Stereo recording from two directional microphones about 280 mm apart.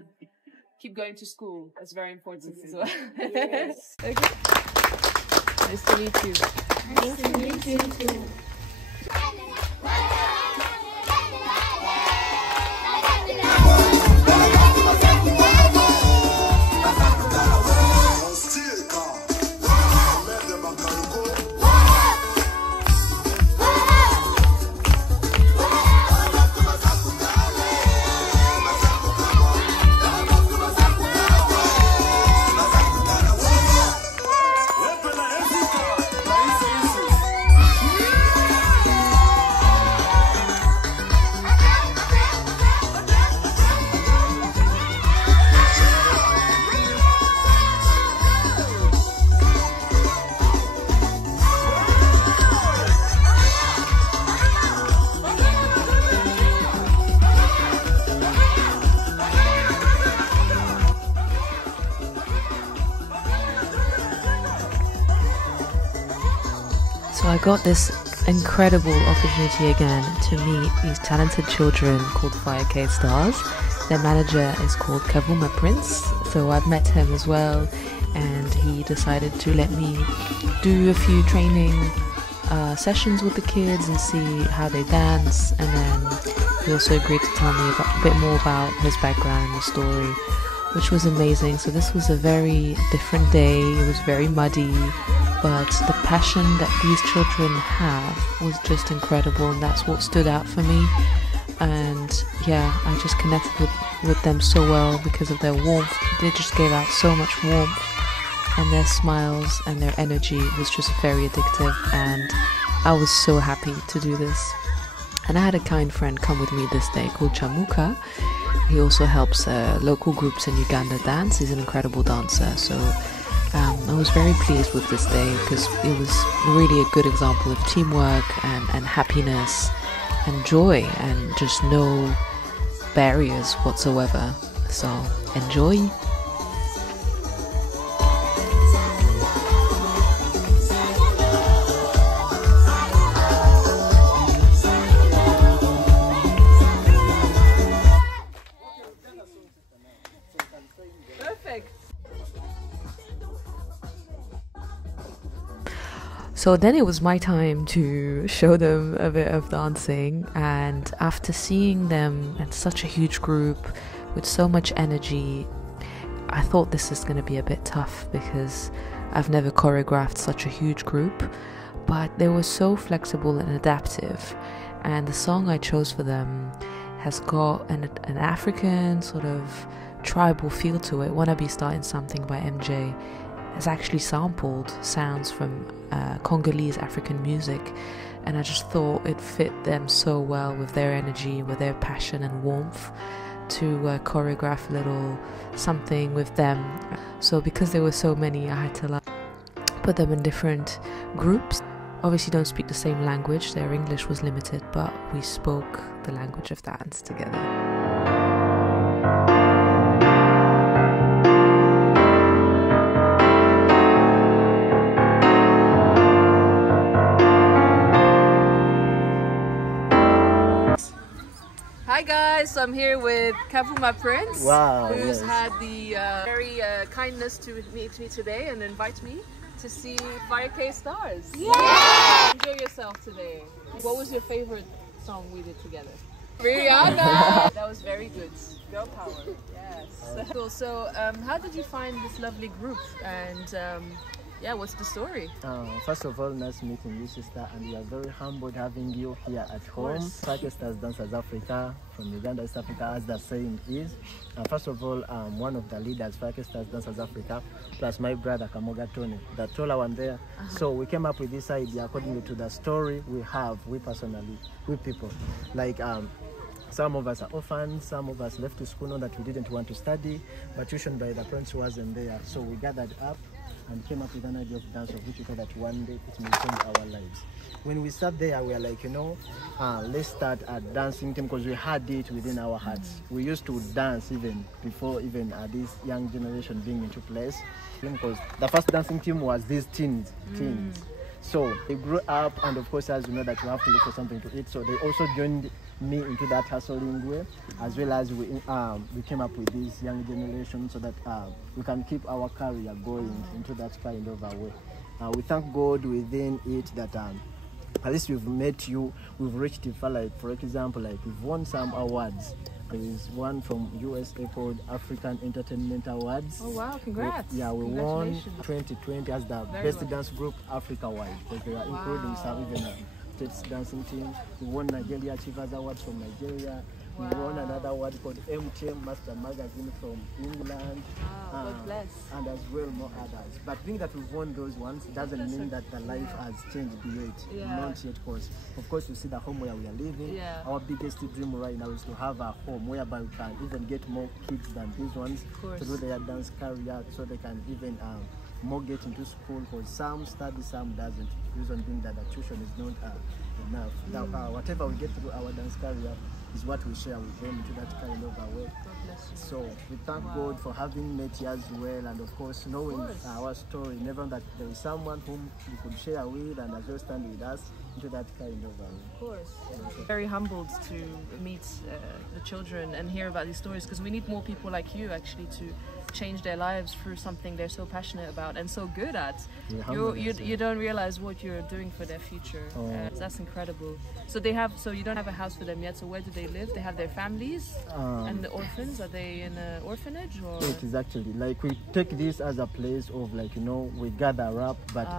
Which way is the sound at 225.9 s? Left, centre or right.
Centre.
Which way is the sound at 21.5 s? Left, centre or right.
Centre.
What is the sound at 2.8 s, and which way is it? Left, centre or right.
A woman's voice, right.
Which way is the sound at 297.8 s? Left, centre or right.
Centre.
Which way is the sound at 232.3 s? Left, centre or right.
Centre.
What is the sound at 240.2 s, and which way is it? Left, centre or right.
Speech, centre.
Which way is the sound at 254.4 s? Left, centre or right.
Centre.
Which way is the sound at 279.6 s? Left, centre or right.
Centre.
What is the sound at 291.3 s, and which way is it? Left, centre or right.
Speech, centre.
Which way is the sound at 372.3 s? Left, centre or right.
Centre.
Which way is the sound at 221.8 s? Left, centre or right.
Centre.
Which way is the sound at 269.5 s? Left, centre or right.
Right.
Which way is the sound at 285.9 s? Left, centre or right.
Centre.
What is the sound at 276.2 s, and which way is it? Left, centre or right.
Speech, centre.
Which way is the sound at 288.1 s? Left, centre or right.
Centre.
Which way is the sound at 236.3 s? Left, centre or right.
Right.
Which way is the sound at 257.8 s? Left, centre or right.
Centre.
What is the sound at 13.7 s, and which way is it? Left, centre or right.
Music, left.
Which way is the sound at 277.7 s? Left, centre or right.
Right.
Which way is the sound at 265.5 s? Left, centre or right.
Centre.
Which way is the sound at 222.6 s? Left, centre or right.
Centre.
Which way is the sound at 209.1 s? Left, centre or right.
Centre.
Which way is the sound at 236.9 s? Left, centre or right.
Centre.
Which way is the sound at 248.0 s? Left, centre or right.
Centre.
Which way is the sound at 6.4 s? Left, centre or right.
Centre.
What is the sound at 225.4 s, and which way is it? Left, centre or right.
Speech, centre.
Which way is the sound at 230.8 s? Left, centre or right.
Centre.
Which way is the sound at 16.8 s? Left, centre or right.
Centre.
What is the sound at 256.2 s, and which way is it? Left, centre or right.
Speech, centre.